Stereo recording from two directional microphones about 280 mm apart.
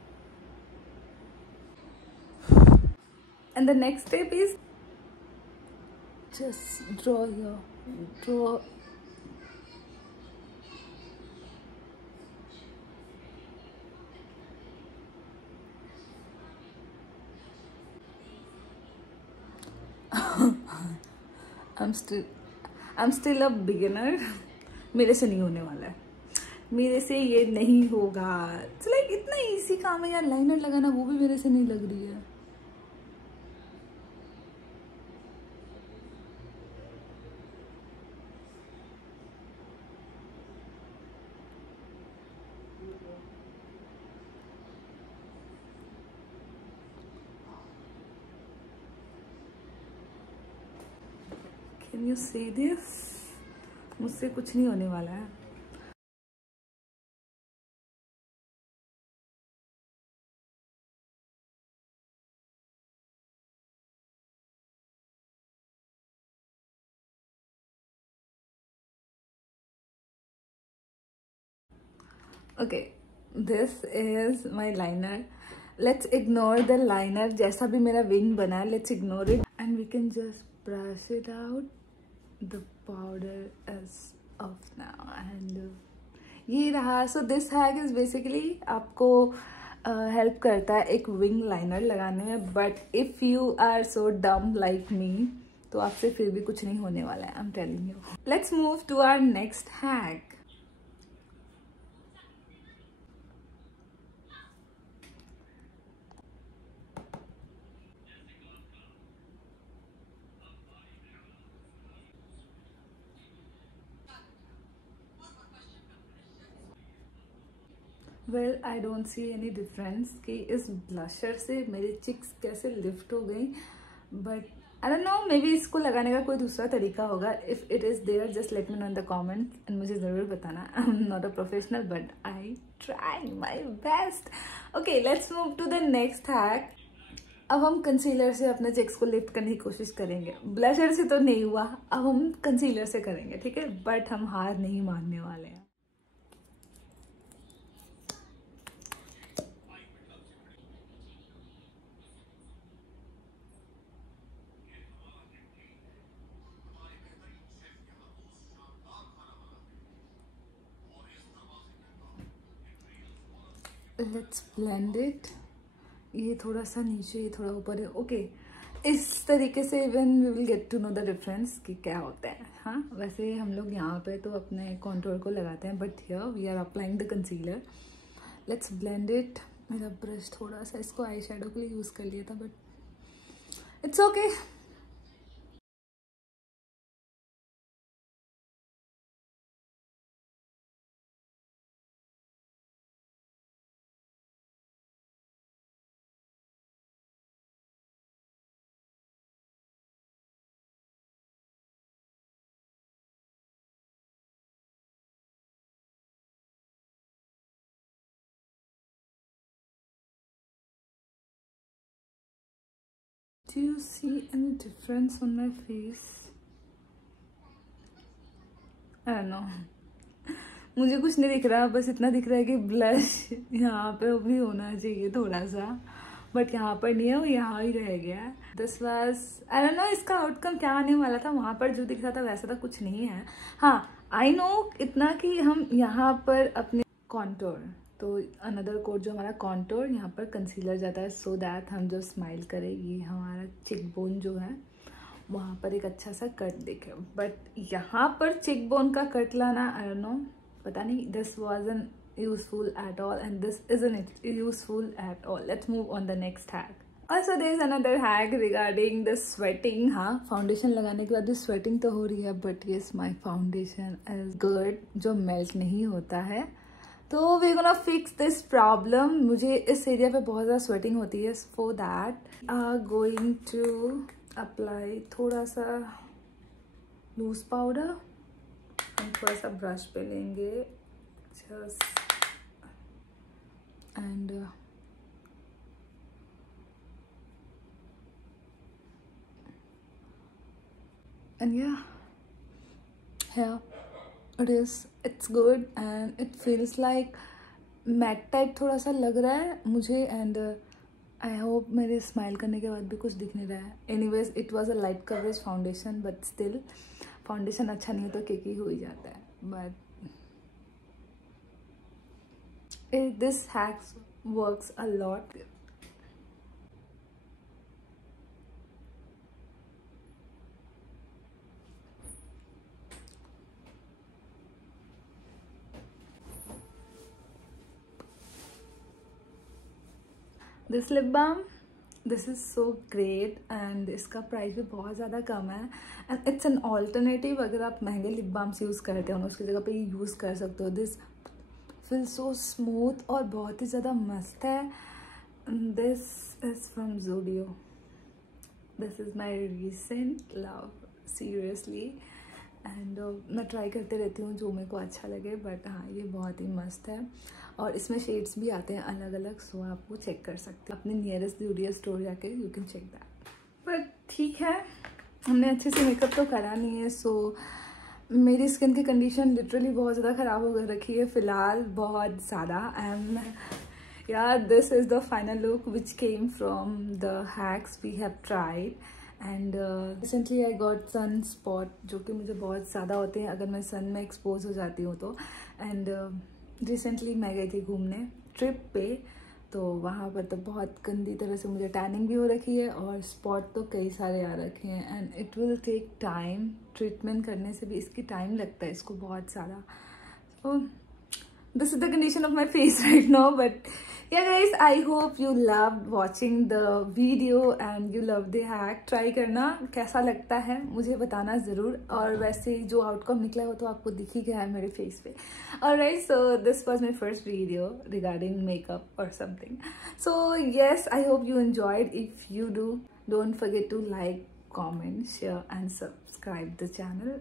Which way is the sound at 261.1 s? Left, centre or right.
Centre.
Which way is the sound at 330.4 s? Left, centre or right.
Centre.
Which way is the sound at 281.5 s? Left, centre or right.
Centre.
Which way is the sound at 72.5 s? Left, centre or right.
Centre.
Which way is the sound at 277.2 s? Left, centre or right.
Centre.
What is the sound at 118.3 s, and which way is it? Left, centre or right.
Speech, centre.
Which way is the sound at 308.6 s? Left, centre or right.
Centre.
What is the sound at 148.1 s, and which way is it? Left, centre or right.
Finger snapping, centre.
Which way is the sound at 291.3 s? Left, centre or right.
Centre.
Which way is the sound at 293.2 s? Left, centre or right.
Centre.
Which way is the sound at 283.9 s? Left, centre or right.
Centre.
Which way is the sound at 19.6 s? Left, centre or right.
Centre.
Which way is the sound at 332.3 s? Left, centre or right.
Centre.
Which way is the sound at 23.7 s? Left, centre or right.
Centre.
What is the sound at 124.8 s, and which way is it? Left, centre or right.
A woman's voice, centre.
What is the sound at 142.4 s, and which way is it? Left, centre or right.
A woman's voice, centre.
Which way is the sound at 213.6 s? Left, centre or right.
Centre.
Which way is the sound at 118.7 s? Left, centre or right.
Centre.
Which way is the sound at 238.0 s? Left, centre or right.
Centre.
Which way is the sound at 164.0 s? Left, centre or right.
Centre.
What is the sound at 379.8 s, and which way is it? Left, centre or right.
A woman's voice, centre.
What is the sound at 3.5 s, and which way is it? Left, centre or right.
A woman's voice, centre.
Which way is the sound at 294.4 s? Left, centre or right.
Centre.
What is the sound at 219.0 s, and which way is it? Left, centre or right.
A woman's voice, centre.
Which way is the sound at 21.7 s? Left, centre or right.
Centre.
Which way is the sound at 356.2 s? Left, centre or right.
Centre.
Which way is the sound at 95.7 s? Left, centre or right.
Centre.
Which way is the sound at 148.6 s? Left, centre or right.
Centre.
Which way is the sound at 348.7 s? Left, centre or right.
Centre.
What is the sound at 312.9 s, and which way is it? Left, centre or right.
Speech, centre.